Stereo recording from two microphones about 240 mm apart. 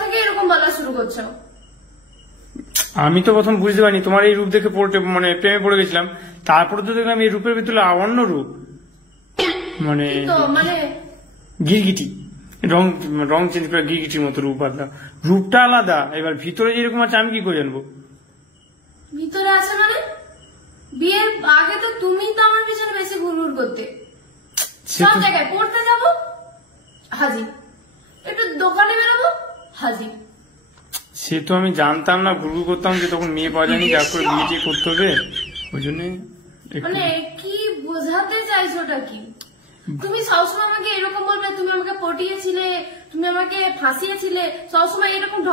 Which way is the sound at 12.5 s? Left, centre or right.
Centre.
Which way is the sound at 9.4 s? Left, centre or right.
Centre.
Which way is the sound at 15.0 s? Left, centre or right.
Centre.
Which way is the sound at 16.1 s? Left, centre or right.
Centre.